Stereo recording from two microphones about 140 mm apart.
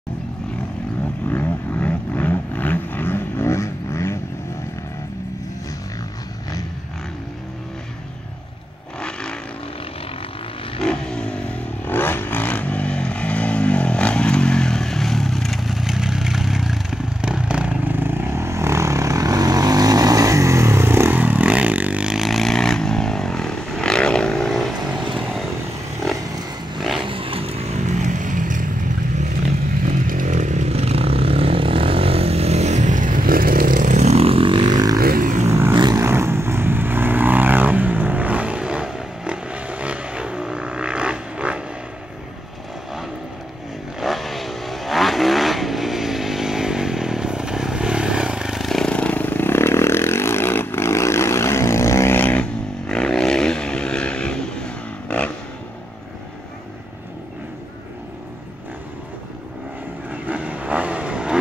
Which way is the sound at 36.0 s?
20° right (ahead or behind).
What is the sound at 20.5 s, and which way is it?
Vehicle, 20° right (ahead or behind).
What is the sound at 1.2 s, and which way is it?
Vehicle, 15° left (ahead or behind).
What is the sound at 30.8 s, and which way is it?
Vehicle, 45° right (ahead or behind).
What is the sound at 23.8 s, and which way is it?
Vehicle, 5° left (ahead or behind).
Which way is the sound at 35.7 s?
30° right (ahead or behind).